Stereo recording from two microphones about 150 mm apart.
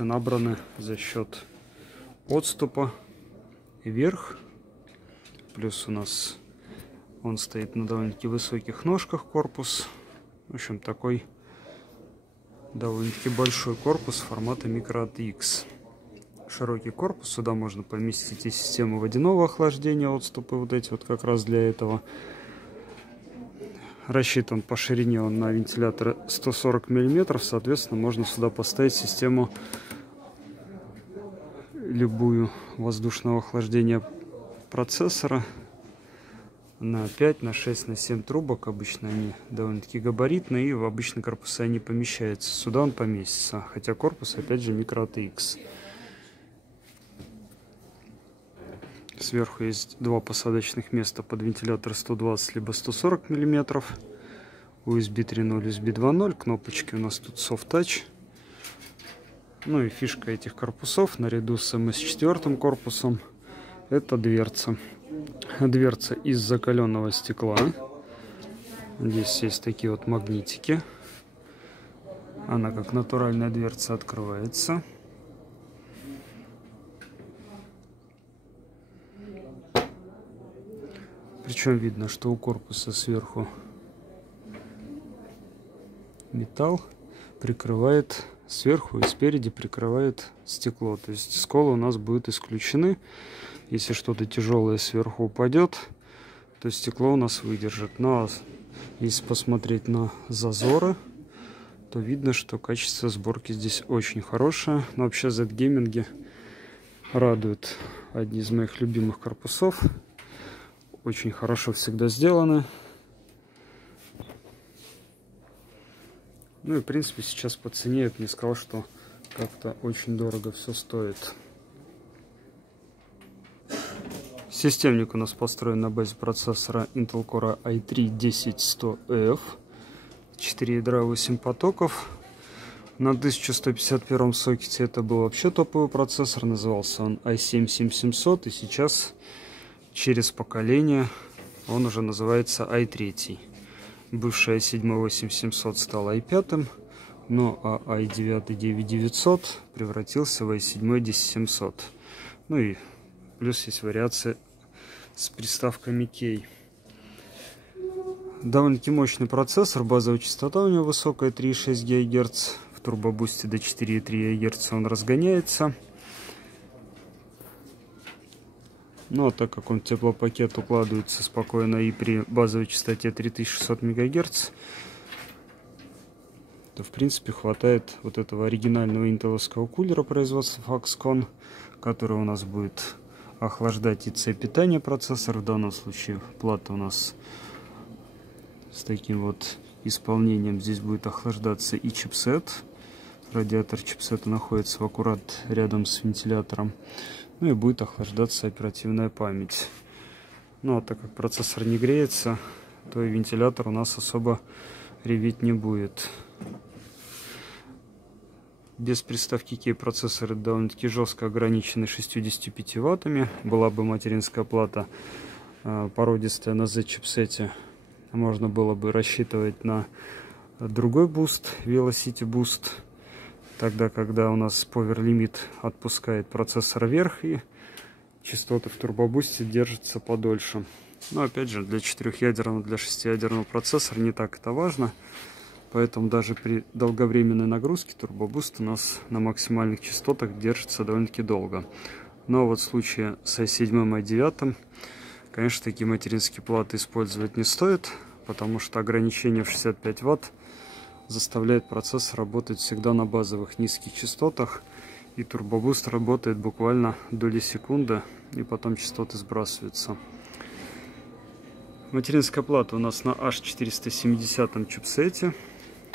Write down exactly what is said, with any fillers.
набраны за счет отступа вверх. Плюс у нас он стоит на довольно-таки высоких ножках, корпус. В общем, такой довольно-таки большой корпус формата Micro эй ти икс. Широкий корпус, сюда можно поместить и систему водяного охлаждения, отступы вот эти вот как раз для этого. Рассчитан по ширине он на вентиляторы сто сорок миллиметров, соответственно, можно сюда поставить систему любую воздушного охлаждения процессора на пять, на шесть, на семь трубок. Обычно они довольно-таки габаритные, и в обычные корпуса не помещаются. Сюда он поместится, хотя корпус, опять же, Micro эй ти икс. Сверху есть два посадочных места под вентилятор сто двадцать либо сто сорок миллиметров. ю эс би три ноль, ю эс би два ноль. Кнопочки у нас тут Soft Touch. Ну и фишка этих корпусов наряду с эм эс четыре корпусом — это дверца. Дверца из закаленного стекла. Здесь есть такие вот магнитики. Она как натуральная дверца открывается. Причем видно, что у корпуса сверху металл, прикрывает сверху и спереди прикрывает стекло. То есть сколы у нас будут исключены. Если что-то тяжелое сверху упадет, то стекло у нас выдержит. Но если посмотреть на зазоры, то видно, что качество сборки здесь очень хорошее. Но вообще Z-Gaming радует. Одни из моих любимых корпусов. Очень хорошо всегда сделаны. Ну и в принципе сейчас по цене я бы не сказал, что как-то очень дорого все стоит. Системник у нас построен на базе процессора Intel Core ай три десять сто эф. четыре ядра, восемь потоков. На тысяча сто пятьдесят первом сокете это был вообще топовый процессор. Назывался он ай семь семь семьсот. И сейчас через поколение он уже называется ай три. Бывший ай семь восемь семьсот стал ай пять, но а ай девять девять девятьсот превратился в ай семь десять семьсот. Ну и плюс есть вариация с приставками кей. Довольно-таки мощный процессор, базовая частота у него высокая, три и шесть гигагерца. В турбобусте до четыре и три гигагерца он разгоняется. Ну а так как он в теплопакет укладывается спокойно и при базовой частоте три тысячи шестьсот мегагерц, то в принципе хватает вот этого оригинального интеловского кулера производства Foxconn, который у нас будет охлаждать и цепь питания процессора. В данном случае плата у нас с таким вот исполнением. Здесь будет охлаждаться и чипсет. Радиатор чипсета находится в аккурат рядом с вентилятором. Ну и будет охлаждаться оперативная память. Ну а так как процессор не греется, то и вентилятор у нас особо реветь не будет. Без приставки кей процессоры довольно-таки жестко ограничены шестьюдесятью пятью ваттами. Была бы материнская плата э, породистая на Z-чипсете, можно было бы рассчитывать на другой буст, Velocity Boost. Тогда, когда у нас Power Limit отпускает процессор вверх, и частоты в турбобусте держатся подольше. Но опять же, для четырехъядерного, для шестиядерного процессора не так это важно. Поэтому даже при долговременной нагрузке турбобуст у нас на максимальных частотах держится довольно-таки долго. Но вот в случае с ай семь, ай девять, конечно, такие материнские платы использовать не стоит, потому что ограничение в шестьдесят пять ватт заставляет процессор работать всегда на базовых низких частотах, и турбобуст работает буквально доли секунды, и потом частоты сбрасываются. Материнская плата у нас на эйч четыреста семьдесят чипсете.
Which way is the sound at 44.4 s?
30° right (ahead or behind).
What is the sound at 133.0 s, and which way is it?
Speech, centre (ahead or behind).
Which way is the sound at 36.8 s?
10° right (ahead or behind).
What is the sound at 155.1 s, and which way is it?
Speech, 5° right (ahead or behind).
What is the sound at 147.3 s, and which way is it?
Speech, 35° right (ahead or behind).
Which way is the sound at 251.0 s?
25° right (ahead or behind).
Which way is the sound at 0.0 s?
5° right (ahead or behind).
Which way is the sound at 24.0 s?
Centre (ahead or behind).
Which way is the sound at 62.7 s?
10° left (ahead or behind).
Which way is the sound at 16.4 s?
20° left (ahead or behind).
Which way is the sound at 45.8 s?
5° right (ahead or behind).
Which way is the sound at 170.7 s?
25° right (ahead or behind).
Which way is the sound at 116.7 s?
15° left (ahead or behind).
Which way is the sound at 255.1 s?
10° right (ahead or behind).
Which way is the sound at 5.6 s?
Centre (ahead or behind).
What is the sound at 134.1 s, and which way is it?
Speech, 25° right (ahead or behind).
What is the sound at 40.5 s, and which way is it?
Speech, centre (ahead or behind).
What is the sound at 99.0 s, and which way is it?
Speech, 30° right (ahead or behind).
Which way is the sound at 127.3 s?
30° right (ahead or behind).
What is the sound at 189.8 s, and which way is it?
Speech, 20° right (ahead or behind).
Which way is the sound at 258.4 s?
25° right (ahead or behind).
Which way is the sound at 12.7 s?
Centre (ahead or behind).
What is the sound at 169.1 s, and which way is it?
Speech, 40° right (ahead or behind).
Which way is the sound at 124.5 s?
5° right (ahead or behind).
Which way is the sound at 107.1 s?
Centre (ahead or behind).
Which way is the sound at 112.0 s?
40° left (ahead or behind).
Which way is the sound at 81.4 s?
10° right (ahead or behind).